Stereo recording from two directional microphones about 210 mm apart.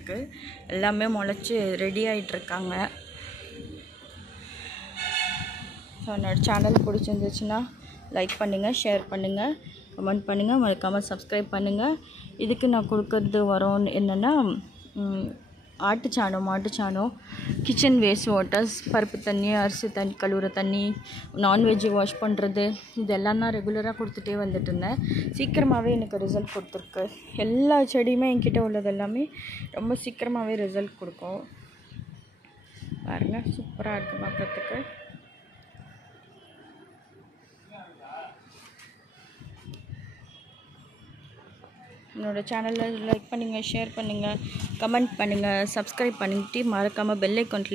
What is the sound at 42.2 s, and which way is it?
Speech, 5° left (ahead or behind).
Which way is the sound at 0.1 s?
20° left (ahead or behind).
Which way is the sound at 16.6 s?
20° left (ahead or behind).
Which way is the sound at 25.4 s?
Centre (ahead or behind).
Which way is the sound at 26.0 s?
20° left (ahead or behind).